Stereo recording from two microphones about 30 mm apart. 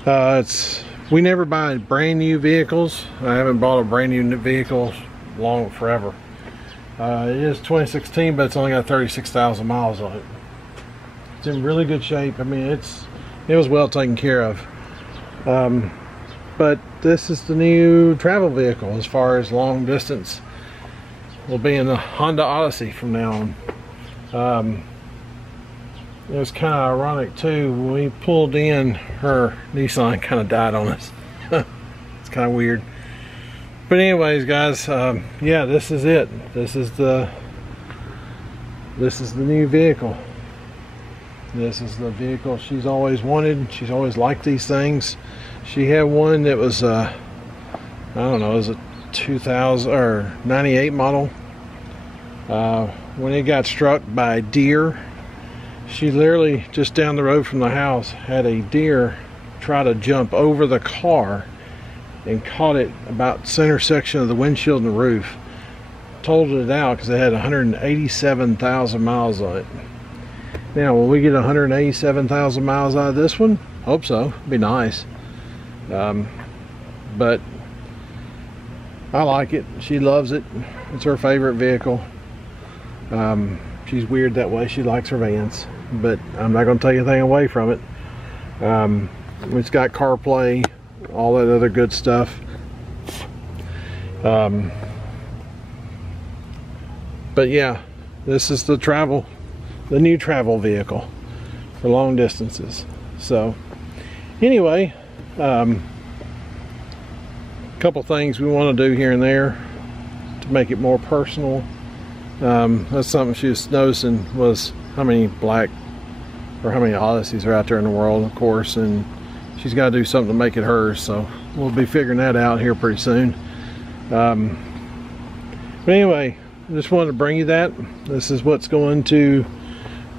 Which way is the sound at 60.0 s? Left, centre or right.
Left.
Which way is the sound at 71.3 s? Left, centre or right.
Right.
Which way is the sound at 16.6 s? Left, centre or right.
Right.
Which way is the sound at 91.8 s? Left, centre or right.
Right.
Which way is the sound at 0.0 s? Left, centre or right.
Right.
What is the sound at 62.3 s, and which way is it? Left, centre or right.
Speech, centre.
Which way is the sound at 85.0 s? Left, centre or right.
Right.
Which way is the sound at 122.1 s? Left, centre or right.
Right.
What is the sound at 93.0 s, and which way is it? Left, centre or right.
Vehicle, centre.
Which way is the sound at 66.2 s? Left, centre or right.
Left.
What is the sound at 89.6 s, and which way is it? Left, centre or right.
Speech, right.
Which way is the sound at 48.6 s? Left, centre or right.
Left.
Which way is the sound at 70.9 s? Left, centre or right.
Centre.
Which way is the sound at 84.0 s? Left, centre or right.
Centre.